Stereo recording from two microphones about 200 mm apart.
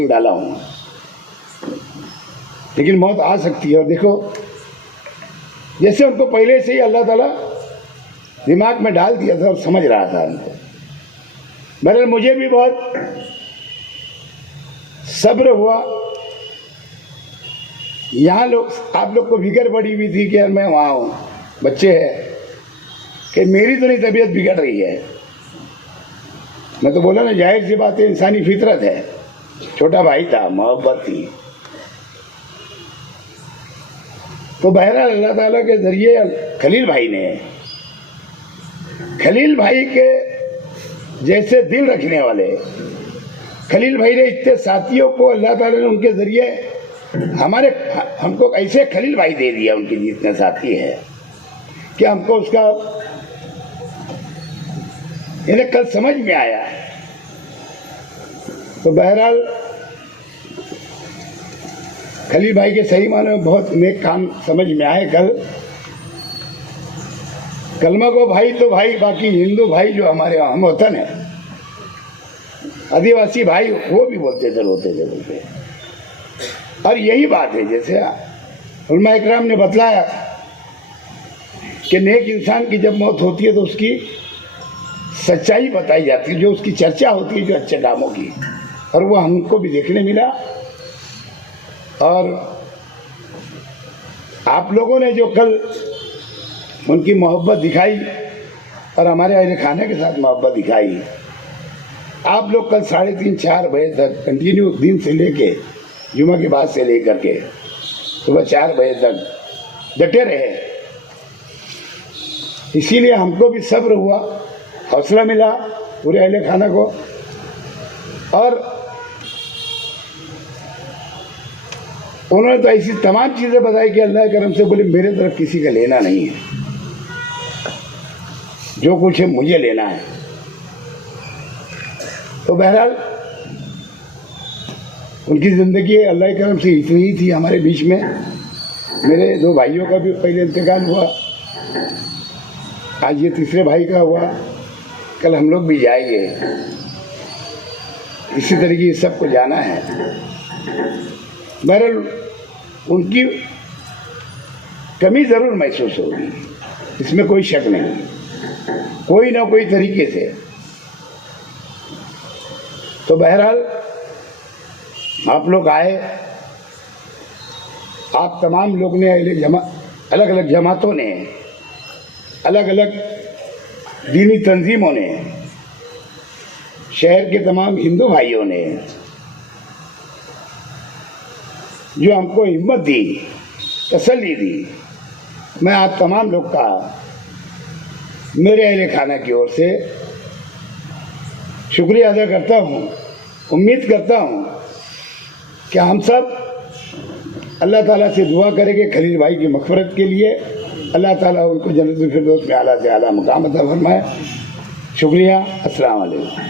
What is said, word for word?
डाला हूँ, लेकिन मौत आ सकती है। और देखो जैसे उनको पहले से ही अल्लाह ताला दिमाग में डाल दिया था और समझ रहा था उनको। बहरहाल मुझे भी बहुत सब्र हुआ। यहाँ लोग आप लोग को फिक्र पड़ी हुई थी कि यार मैं वहाँ हूँ, बच्चे हैं, कि मेरी तो नहीं तबीयत बिगड़ रही है। मैं तो बोला ना, जाहिर सी बात है, इंसानी फितरत है। छोटा भाई था, मोहब्बत थी। तो बहरहाल अल्लाह ताला के ज़रिए खलील भाई ने, खलील भाई के जैसे दिल रखने वाले खलील भाई ने इतने साथियों को अल्लाह ताला ने उनके ज़रिए हमारे हमको ऐसे खलील भाई दे दिया, उनके जितने साथी है कि हमको उसका इन्हें कल समझ में आया। तो बहरहाल खलील भाई के सही माने में बहुत नेक काम समझ में आए। कल कलमा को भाई तो भाई, बाकी हिंदू भाई जो हमारे हम वतन है, आदिवासी भाई, वो भी बोलते थे, रोते थे बोलते। और यही बात है, जैसे उलमा इकराम ने बतलाया कि नेक इंसान की जब मौत होती है तो उसकी सच्चाई बताई जाती है, जो उसकी चर्चा होती है जो अच्छे कामों की, और वो हमको भी देखने मिला। और आप लोगों ने जो कल उनकी मोहब्बत दिखाई और हमारे अहले खाने के साथ मोहब्बत दिखाई, आप लोग कल साढ़े तीन चार बजे तक कंटिन्यू, दिन से लेके जुमा के बाद से लेकर के सुबह चार बजे तक डटे रहे। इसीलिए हमको भी सब्र हुआ, हौसला मिला पूरे अहले खाना को। और उन्होंने तो ऐसी तमाम चीज़ें बताई कि अल्लाह के करम से बोले मेरे तरफ किसी का लेना नहीं है, जो कुछ है मुझे लेना है। तो बहरहाल उनकी ज़िंदगी अल्लाह के करम से इतनी ही थी हमारे बीच में। मेरे दो भाइयों का भी पहले इंतकाल हुआ, आज ये तीसरे भाई का हुआ, कल हम लोग भी जाएंगे। इसी तरीके से सबको जाना है। बहरहाल उनकी कमी ज़रूर महसूस होगी, इसमें कोई शक नहीं, कोई ना कोई तरीके से। तो बहरहाल आप लोग आए, आप तमाम लोग ने, जमा अलग अलग जमातों ने, अलग अलग दीनी तंजीमों ने, शहर के तमाम हिंदू भाइयों ने जो हमको हिम्मत दी, तसल्ली दी, मैं आप तमाम लोग का मेरे अहले खाना की ओर से शुक्रिया अदा करता हूँ। उम्मीद करता हूँ कि हम सब अल्लाह ताला से दुआ करेंगे खलील भाई की मग़फ़िरत के लिए, अल्लाह ताला उनको जन्नतुल फिरदौस में आला से आला मकाम अता फरमाए। शुक्रिया, अस्सलाम वालेकुम।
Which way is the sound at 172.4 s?
40° left (ahead or behind).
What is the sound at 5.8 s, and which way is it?
A man's voice, 40° left (ahead or behind).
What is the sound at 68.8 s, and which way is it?
A man's voice, 45° left (ahead or behind).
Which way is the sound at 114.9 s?
40° left (ahead or behind).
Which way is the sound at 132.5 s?
45° left (ahead or behind).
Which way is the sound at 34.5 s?
45° left (ahead or behind).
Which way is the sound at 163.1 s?
40° left (ahead or behind).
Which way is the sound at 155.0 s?
40° left (ahead or behind).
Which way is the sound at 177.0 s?
40° left (ahead or behind).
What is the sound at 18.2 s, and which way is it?
A man's voice, 45° left (ahead or behind).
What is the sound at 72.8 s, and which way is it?
A man's voice, 45° left (ahead or behind).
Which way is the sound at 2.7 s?
45° left (ahead or behind).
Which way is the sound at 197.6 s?
40° left (ahead or behind).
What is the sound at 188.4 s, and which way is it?
A man's voice, 40° left (ahead or behind).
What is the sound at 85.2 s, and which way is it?
A man's voice, 40° left (ahead or behind).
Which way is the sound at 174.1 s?
40° left (ahead or behind).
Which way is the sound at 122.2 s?
45° left (ahead or behind).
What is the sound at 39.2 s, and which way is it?
Speech, 45° left (ahead or behind).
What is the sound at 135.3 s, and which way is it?
A man's voice, 40° left (ahead or behind).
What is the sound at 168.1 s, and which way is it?
A man's voice, 45° left (ahead or behind).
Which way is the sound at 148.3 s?
40° left (ahead or behind).